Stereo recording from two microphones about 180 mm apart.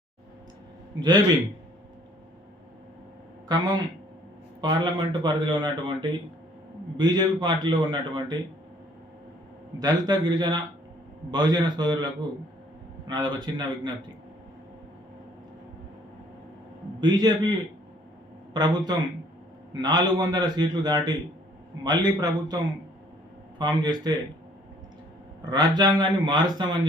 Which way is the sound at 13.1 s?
25° right (ahead or behind).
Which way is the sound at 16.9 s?
25° right (ahead or behind).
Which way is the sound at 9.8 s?
20° right (ahead or behind).